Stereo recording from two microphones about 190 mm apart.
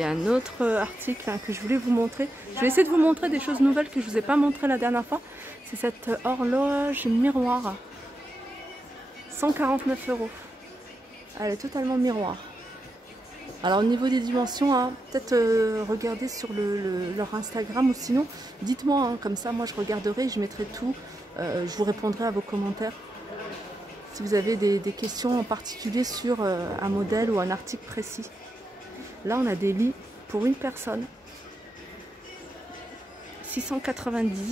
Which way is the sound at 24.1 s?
20° right (ahead or behind).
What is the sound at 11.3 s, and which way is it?
A woman's voice, 20° right (ahead or behind).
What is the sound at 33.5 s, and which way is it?
A woman's voice, 5° right (ahead or behind).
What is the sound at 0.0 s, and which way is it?
Speech, 5° right (ahead or behind).